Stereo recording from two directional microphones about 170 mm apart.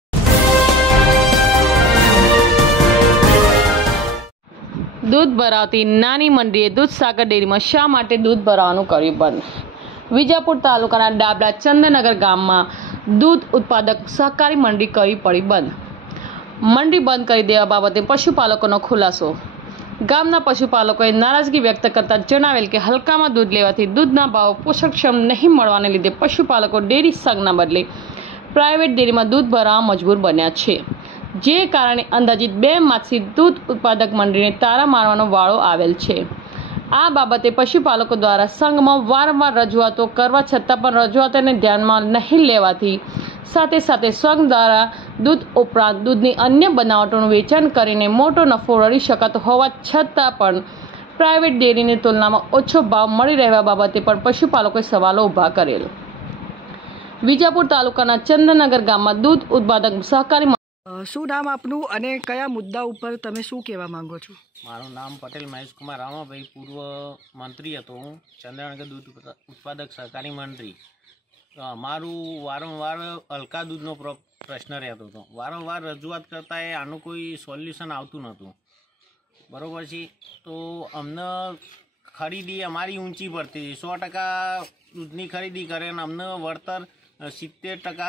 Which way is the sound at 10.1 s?
25° right (ahead or behind).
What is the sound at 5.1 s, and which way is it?
A man's voice, 65° right (ahead or behind).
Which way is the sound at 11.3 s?
50° right (ahead or behind).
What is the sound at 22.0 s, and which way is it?
A woman's voice, 35° right (ahead or behind).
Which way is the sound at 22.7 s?
65° right (ahead or behind).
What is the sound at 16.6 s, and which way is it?
Speech, 30° right (ahead or behind).